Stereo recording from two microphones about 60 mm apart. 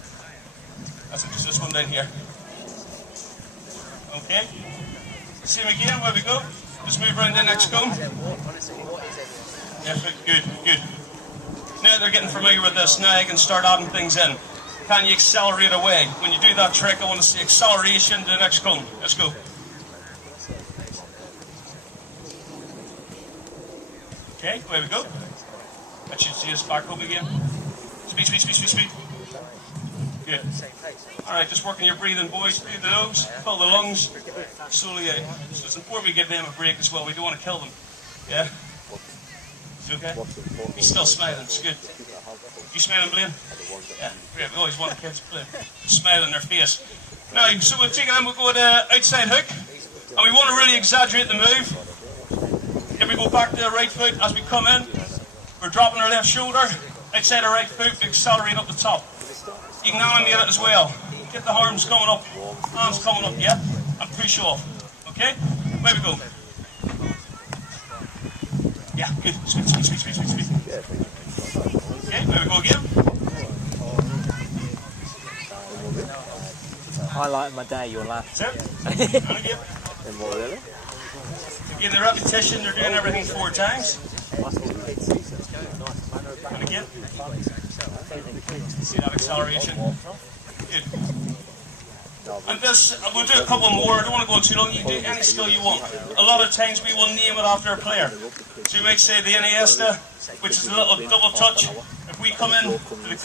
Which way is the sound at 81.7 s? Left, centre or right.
Left.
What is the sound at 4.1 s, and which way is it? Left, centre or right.
Speech, left.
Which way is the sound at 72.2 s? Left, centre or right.
Left.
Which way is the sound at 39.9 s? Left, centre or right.
Left.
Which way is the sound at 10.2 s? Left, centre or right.
Left.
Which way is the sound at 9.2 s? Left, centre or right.
Centre.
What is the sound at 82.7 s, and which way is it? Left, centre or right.
A man's voice, left.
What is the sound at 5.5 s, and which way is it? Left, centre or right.
Speech, left.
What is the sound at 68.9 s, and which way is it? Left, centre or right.
Speech, left.